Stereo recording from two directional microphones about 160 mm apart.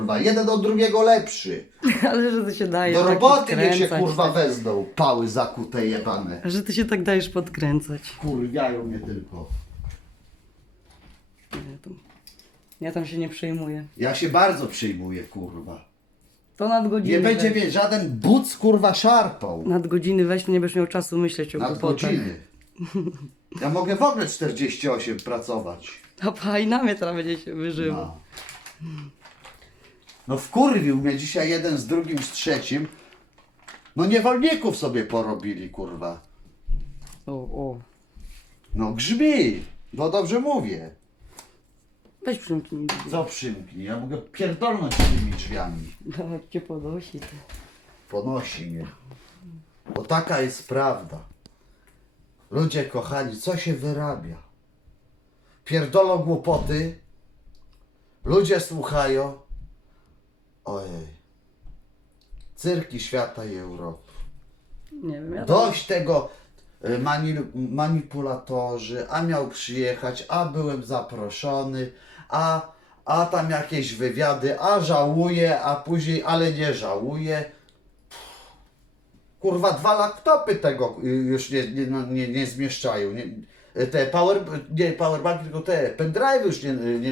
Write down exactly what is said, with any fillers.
Kurwa, jeden do drugiego lepszy. Ale że ty się dajesz do roboty niech się kurwa tak. wezdą, pały zakute jebane. Że ty się tak dajesz podkręcać. Kurwiają mnie tylko. Ja tam, ja tam się nie przejmuję. Ja się bardzo przejmuję, kurwa. To nadgodziny. Nie będzie mnie żaden buc kurwa szarpał. Nadgodziny weź, to nie będziesz miał czasu myśleć o głupotach. Nadgodziny. Ja mogę w ogóle czterdzieści osiem pracować. A paj na mnie teraz będzie się wyżyło. No. no wkurwił mnie dzisiaj jeden z drugim, z trzecim. No niewolników sobie porobili, kurwa. O, o. No grzmi. No dobrze mówię. Weź przymknij drzwi. Co przymknij? Ja mogę pierdolnąć tymi drzwiami. No cię ponosi. Ty. Ponosi mnie. Bo taka jest prawda. Ludzie kochani, co się wyrabia? Pierdolą głupoty. Ludzie słuchają. Ojej. Cyrki świata i Europy. Nie wiem, ja Dość tam... tego mani manipulatorzy, a miał przyjechać, a byłem zaproszony, a, a tam jakieś wywiady, a żałuję, a później, ale nie żałuję. Kurwa, dwa laptopy tego już nie, nie, nie, nie zmieszczają. Nie, te power, nie powerbanki, tylko te pendrive'y już nie, nie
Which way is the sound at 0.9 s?
5° left (ahead or behind).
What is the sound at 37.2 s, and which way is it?
Speech, 10° left (ahead or behind).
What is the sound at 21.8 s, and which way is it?
Speech, 5° left (ahead or behind).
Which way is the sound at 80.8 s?
5° left (ahead or behind).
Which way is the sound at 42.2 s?
15° left (ahead or behind).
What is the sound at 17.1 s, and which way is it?
Speech, 70° left (ahead or behind).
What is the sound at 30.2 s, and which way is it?
Speech, 10° left (ahead or behind).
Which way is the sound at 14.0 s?
60° left (ahead or behind).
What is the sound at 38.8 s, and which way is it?
Speech, 5° left (ahead or behind).